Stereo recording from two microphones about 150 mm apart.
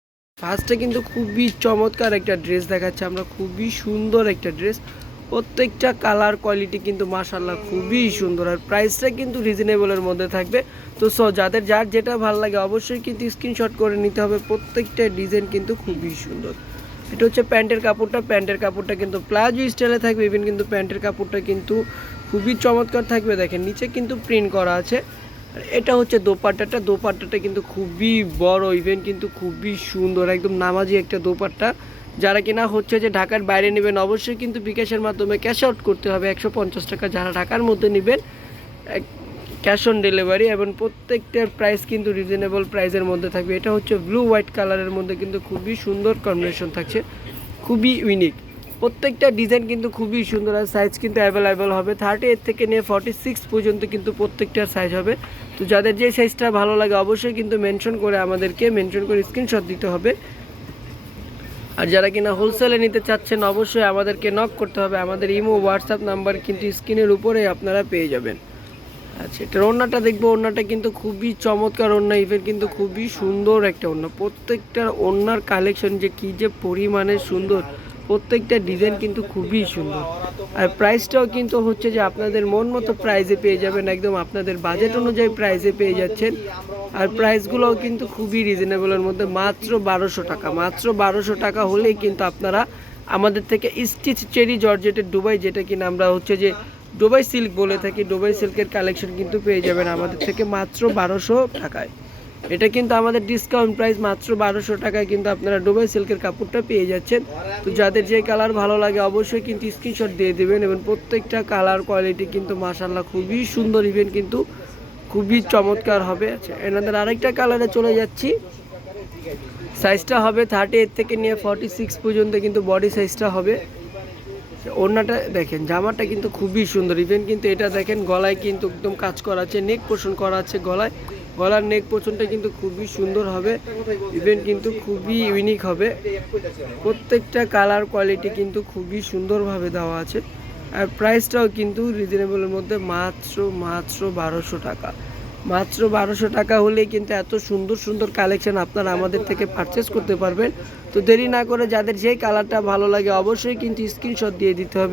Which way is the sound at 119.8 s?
10° right (ahead or behind).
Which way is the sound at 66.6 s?
10° right (ahead or behind).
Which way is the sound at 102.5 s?
15° right (ahead or behind).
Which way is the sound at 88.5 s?
15° right (ahead or behind).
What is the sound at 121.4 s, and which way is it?
Speech, 5° left (ahead or behind).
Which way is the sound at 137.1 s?
10° right (ahead or behind).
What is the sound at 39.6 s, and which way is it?
Speech, 10° right (ahead or behind).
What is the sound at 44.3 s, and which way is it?
Speech, 15° right (ahead or behind).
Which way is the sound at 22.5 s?
5° left (ahead or behind).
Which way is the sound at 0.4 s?
20° right (ahead or behind).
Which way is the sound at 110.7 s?
20° right (ahead or behind).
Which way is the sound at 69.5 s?
5° right (ahead or behind).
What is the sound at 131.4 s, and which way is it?
Speech, 10° right (ahead or behind).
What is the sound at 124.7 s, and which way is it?
Speech, 15° right (ahead or behind).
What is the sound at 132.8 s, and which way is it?
Speech, 15° right (ahead or behind).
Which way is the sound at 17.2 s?
15° right (ahead or behind).